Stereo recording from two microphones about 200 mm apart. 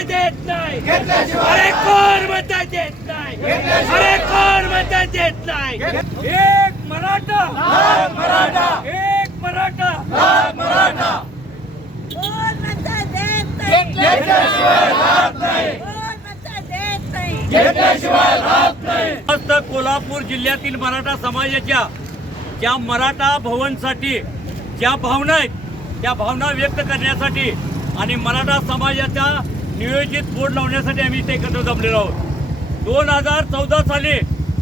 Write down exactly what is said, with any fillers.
देत नाही अरे कोण मत देत नाही अरे कोण मत देत नाही एक मराठा मराठा एक मराठा मराठा कोण मत देत नाही घेतल्याशिवाय राहत नाही कोण मत देत नाही घेतल्याशिवाय राहत नाही. कोल्हापूर जिल्ह्यातील मराठा समाजाच्या ज्या मराठा भवनसाठी ज्या भावना आहेत त्या भावना व्यक्त करण्यासाठी आणि मराठा समाजाचा नियोजित बोर्ड लावण्यासाठी आम्ही इथे एकत्र जमलेलो आहोत. दोन हजार चौदा साली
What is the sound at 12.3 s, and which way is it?
Vehicle, 15° left (ahead or behind).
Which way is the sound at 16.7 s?
10° left (ahead or behind).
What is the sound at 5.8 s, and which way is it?
Speech, 10° right (ahead or behind).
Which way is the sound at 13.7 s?
25° left (ahead or behind).